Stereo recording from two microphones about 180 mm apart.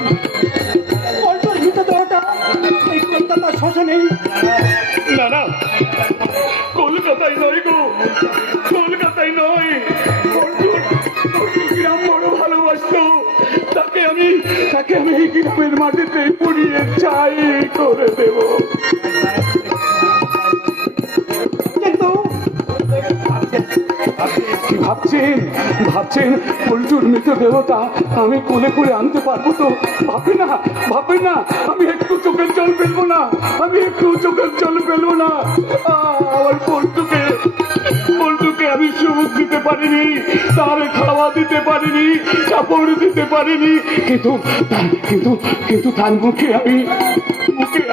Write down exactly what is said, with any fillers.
পল্টুর মৃতদেহটা এই কলকাতার শ্মশানেই। না না, কলকাতায় নয় গো, কলকাতায় নয়। গ্রাম বড় ভালোবাসতো, তাকে আমি তাকে আমি এই গ্রামের মাটিতে পুড়িয়ে ছাই করে দেব। কিন্তু ভাবছেন ভাবছেন পল্টুর মৃতদেহটা আমি কোলে করে আনতে পারবো তো? ভাবে না ভাবে না, আমি একটু চোখের জল ফেলবো না, আমি একটু চোখের জল ফেলবো না। আমার পল্টুকে পল্টুকে আমি সুখ দিতে পারিনি, তার খাওয়া দিতে পারিনি, কাপড় দিতে পারিনি, কিন্তু কিন্তু কিন্তু তার মুখে আমি মুখে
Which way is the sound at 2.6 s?
40° right (ahead or behind).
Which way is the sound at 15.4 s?
20° right (ahead or behind).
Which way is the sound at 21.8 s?
35° right (ahead or behind).